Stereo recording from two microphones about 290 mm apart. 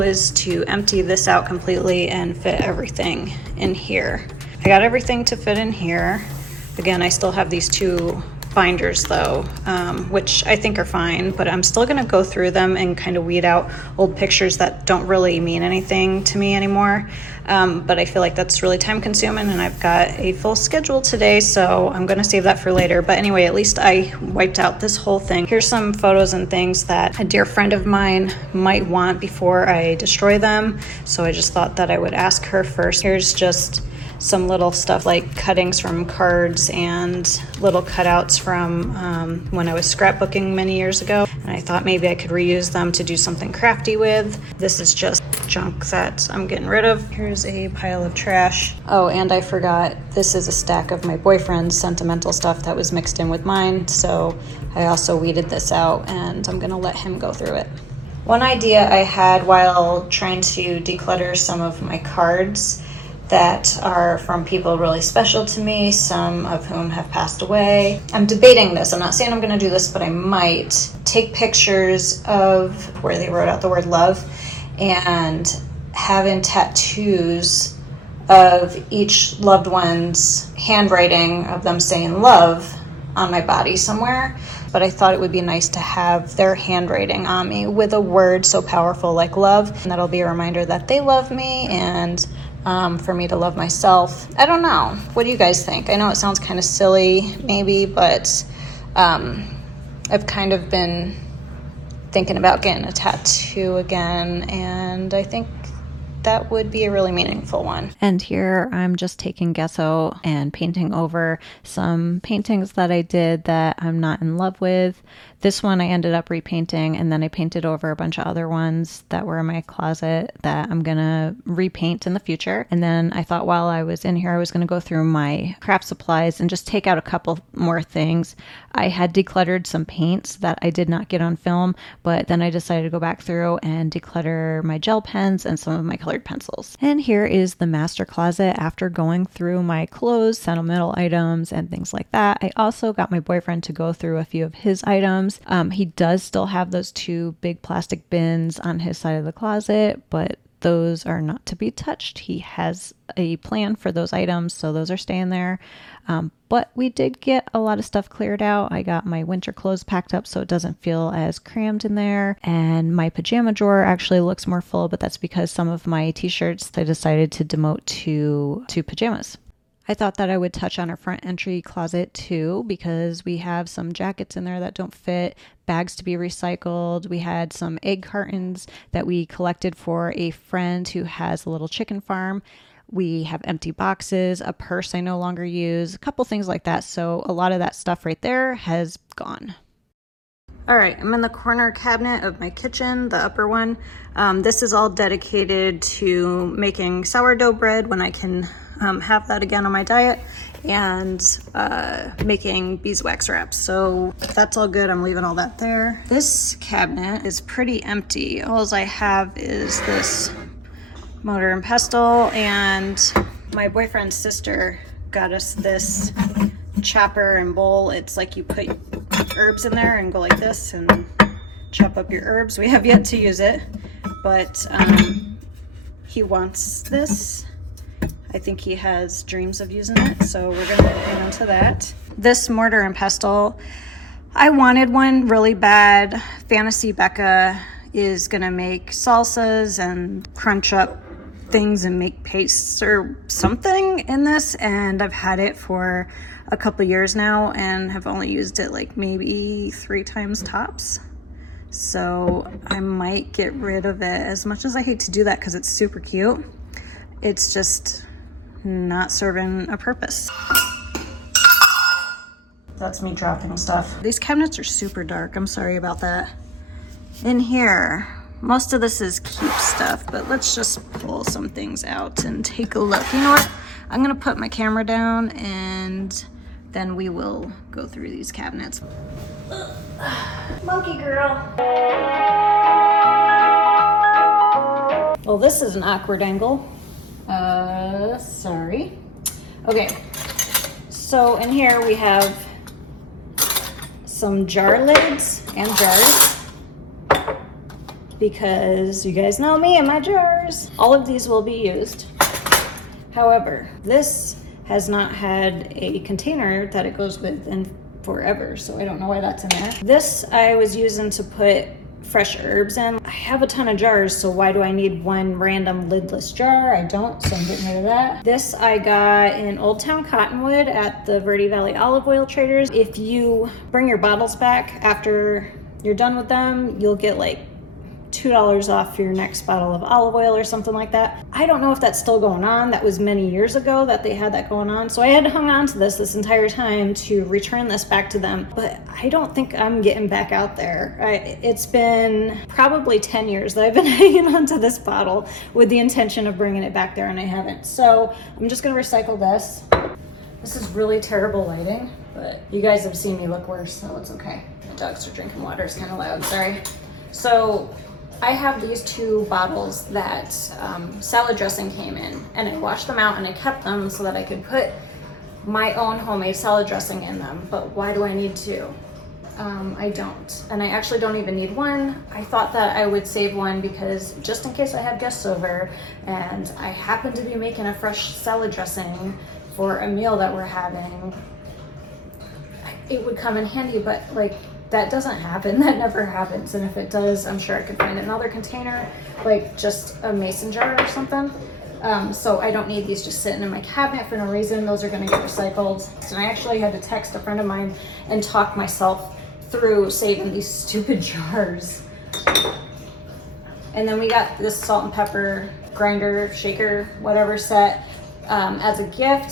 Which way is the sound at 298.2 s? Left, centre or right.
Left.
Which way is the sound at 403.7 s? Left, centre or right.
Centre.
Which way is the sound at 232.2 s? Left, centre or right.
Centre.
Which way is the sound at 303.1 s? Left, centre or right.
Left.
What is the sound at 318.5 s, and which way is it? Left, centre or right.
A woman's voice, left.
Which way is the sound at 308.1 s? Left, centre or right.
Left.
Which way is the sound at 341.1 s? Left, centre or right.
Left.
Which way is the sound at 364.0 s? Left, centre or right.
Centre.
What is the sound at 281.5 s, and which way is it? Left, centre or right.
Music, centre.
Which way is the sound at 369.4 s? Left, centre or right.
Centre.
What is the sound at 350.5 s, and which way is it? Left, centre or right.
A woman's voice, centre.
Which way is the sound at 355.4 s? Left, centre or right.
Centre.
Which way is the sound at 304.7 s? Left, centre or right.
Left.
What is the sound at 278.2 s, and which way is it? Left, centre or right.
Speech, right.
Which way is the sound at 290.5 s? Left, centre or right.
Centre.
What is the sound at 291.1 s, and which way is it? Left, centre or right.
A woman's voice, left.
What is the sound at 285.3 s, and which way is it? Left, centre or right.
A woman's voice, centre.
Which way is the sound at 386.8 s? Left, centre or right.
Centre.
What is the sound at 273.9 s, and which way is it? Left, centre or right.
Speech, centre.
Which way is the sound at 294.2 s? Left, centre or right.
Left.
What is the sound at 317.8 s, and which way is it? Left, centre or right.
A woman's voice, left.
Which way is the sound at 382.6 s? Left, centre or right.
Centre.